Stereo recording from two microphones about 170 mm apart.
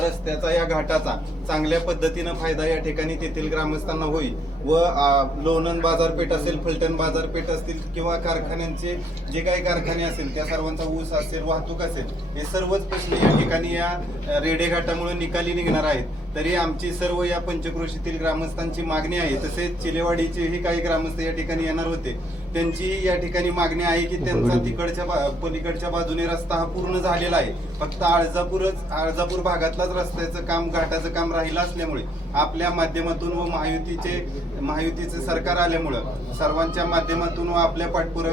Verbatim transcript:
रस्त्याचा या घाटाचा चांगल्या पद्धतीनं फायदा या ठिकाणी तेथील ग्रामस्थांना होईल व लोणंद बाजारपेठ असेल, फलटण बाजारपेठ असतील किंवा कारखान्यांचे जे काही कारखाने असेल त्या सर्वांचा ऊस असेल, वाहतूक असेल, हे सर्वच प्रश्न या ठिकाणी या रेडे घाटामुळे निकाली निघणार आहेत. तरी आमची सर्व या पंचक्रोशीतील ग्रामस्थांची मागणी आहे. तसेच चिलेवाडीचेही काही ग्रामस्थ या ठिकाणी येणार होते, त्यांची या ठिकाणी मागणी आहे की त्यांचा तिकडच्या पलीकडच्या बाजूने रस्ता हा पूर्ण झालेला आहे. फक्त आळजापूरच आळजापूर भागातलाच रस्त्याचं काम, घाटाचं काम राहिलं असल्यामुळे आपल्या माध्यमातून व महायुतीचे महायुतीचे सरकार आल्यामुळं सर्वांच्या माध्यमातून व आपल्या पाठपुराव्यातून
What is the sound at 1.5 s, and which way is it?
A man's voice, centre (ahead or behind).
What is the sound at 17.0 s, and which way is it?
Speech, 10° right (ahead or behind).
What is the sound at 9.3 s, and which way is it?
A man's voice, 40° right (ahead or behind).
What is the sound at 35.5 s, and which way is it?
Speech, 15° right (ahead or behind).